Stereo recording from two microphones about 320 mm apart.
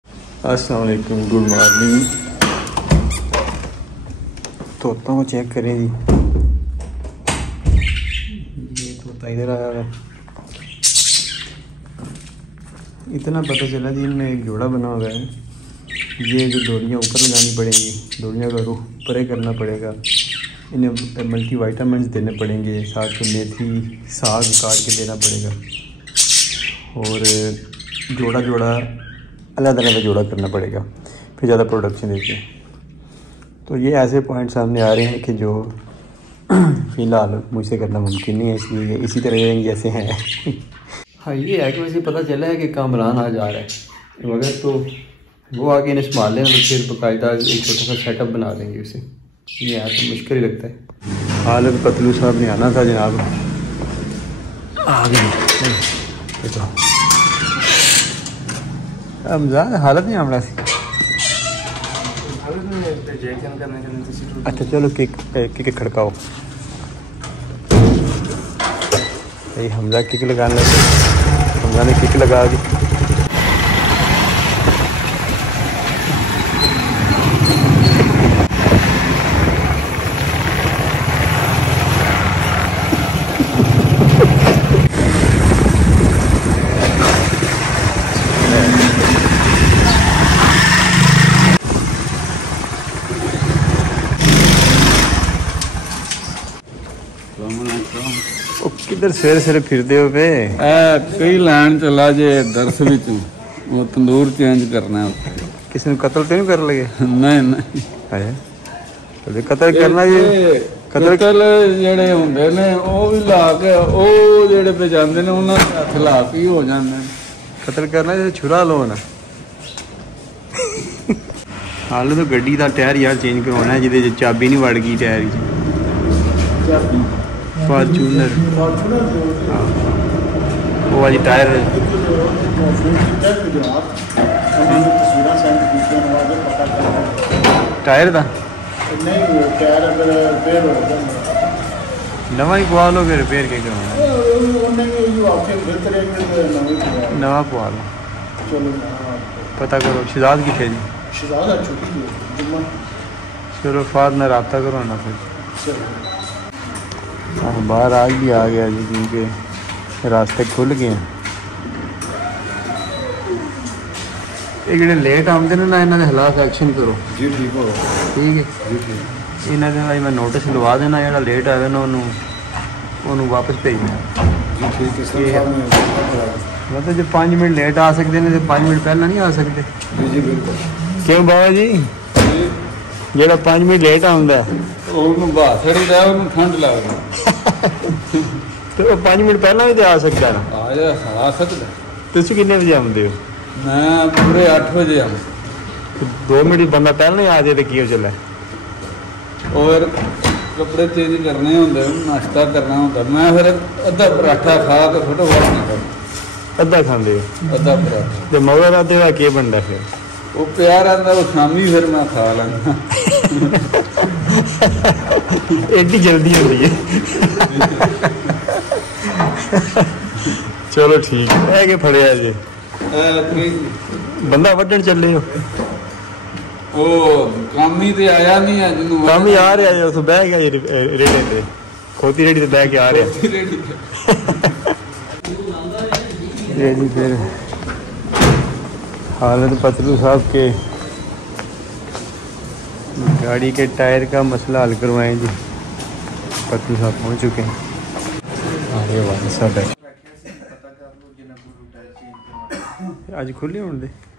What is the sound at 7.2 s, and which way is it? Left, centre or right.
Bird, centre.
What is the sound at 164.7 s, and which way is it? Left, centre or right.
A man's voice, centre.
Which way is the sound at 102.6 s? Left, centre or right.
Centre.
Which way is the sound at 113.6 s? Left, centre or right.
Left.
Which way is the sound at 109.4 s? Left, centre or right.
Centre.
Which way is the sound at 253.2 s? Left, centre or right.
Centre.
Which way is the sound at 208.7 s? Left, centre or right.
Left.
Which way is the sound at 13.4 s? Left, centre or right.
Centre.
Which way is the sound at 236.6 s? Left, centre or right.
Centre.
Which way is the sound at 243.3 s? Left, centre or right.
Centre.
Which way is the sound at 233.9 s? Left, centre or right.
Left.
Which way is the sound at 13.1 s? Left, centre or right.
Centre.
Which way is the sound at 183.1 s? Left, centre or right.
Centre.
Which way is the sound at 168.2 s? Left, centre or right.
Centre.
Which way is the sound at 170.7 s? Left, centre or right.
Centre.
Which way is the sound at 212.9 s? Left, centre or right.
Left.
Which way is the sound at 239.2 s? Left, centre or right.
Centre.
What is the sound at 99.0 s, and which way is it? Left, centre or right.
A man's voice, centre.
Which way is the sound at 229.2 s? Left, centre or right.
Centre.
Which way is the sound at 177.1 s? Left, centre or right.
Centre.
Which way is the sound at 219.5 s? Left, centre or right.
Centre.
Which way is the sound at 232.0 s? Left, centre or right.
Left.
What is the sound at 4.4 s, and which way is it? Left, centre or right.
Speech, centre.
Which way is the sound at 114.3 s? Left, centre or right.
Centre.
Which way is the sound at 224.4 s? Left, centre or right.
Left.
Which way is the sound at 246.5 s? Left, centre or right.
Centre.